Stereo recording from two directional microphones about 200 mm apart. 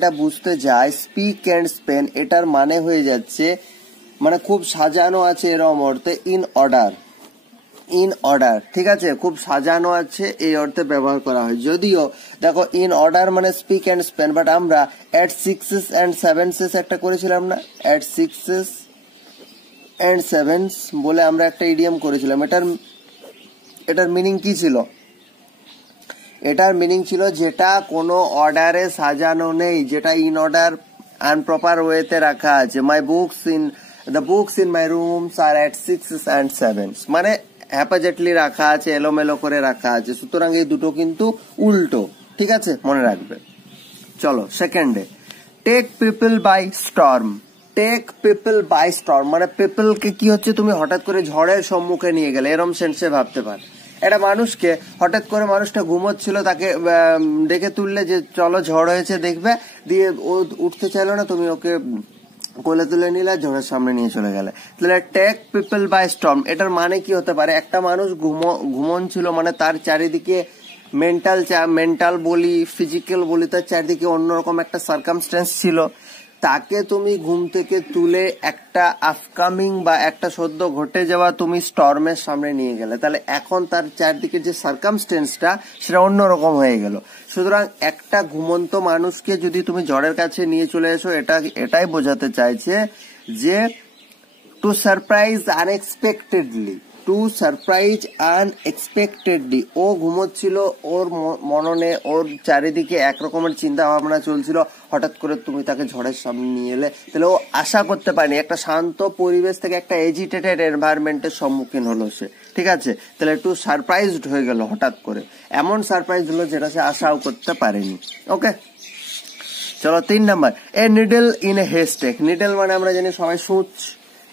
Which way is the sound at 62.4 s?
15° right (ahead or behind).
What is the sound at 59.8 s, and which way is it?
Speech, 15° right (ahead or behind).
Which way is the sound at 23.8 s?
20° right (ahead or behind).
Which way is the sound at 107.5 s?
5° left (ahead or behind).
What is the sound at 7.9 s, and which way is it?
Speech, 25° right (ahead or behind).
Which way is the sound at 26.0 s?
25° right (ahead or behind).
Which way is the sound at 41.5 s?
25° right (ahead or behind).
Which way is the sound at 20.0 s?
25° right (ahead or behind).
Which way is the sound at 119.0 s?
55° left (ahead or behind).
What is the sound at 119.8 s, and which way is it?
Speech, 10° right (ahead or behind).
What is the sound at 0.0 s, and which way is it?
Speech, 20° right (ahead or behind).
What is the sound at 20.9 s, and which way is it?
Speech, 25° right (ahead or behind).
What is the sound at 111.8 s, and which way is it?
Speech, 15° right (ahead or behind).